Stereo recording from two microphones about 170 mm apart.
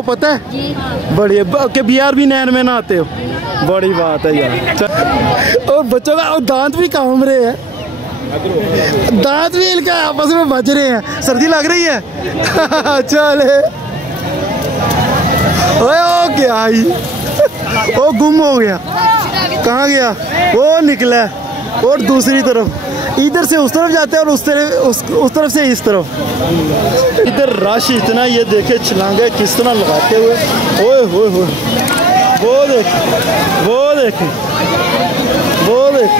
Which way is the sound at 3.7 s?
45° right (ahead or behind).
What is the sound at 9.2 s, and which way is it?
A man's voice, 30° right (ahead or behind).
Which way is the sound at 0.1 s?
30° right (ahead or behind).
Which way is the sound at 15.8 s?
10° right (ahead or behind).